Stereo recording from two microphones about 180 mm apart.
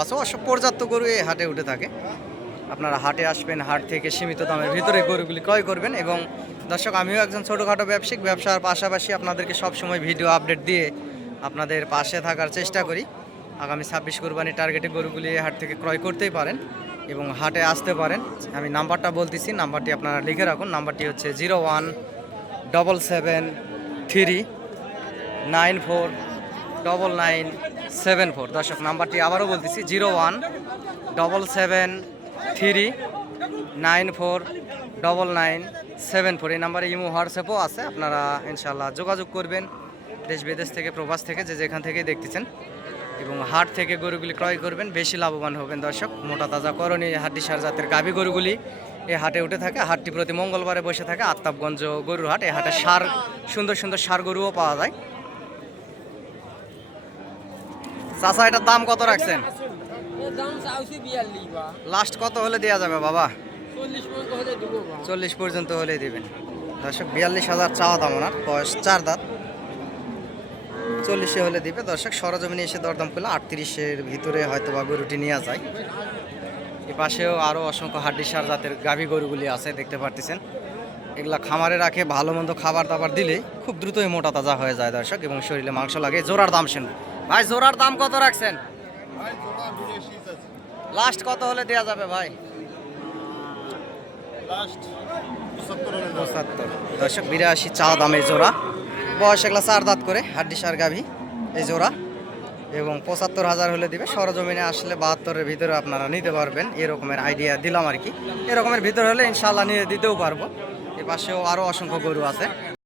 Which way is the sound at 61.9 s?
5° left (ahead or behind).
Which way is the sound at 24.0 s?
10° left (ahead or behind).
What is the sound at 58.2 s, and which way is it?
Speech, 10° left (ahead or behind).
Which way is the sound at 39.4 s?
20° left (ahead or behind).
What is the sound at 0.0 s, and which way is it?
A man's voice, centre (ahead or behind).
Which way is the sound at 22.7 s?
5° right (ahead or behind).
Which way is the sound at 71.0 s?
10° left (ahead or behind).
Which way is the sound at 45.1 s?
5° left (ahead or behind).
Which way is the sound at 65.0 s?
25° left (ahead or behind).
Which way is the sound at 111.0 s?
Centre (ahead or behind).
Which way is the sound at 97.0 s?
Centre (ahead or behind).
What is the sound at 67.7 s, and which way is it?
A man's voice, 10° left (ahead or behind).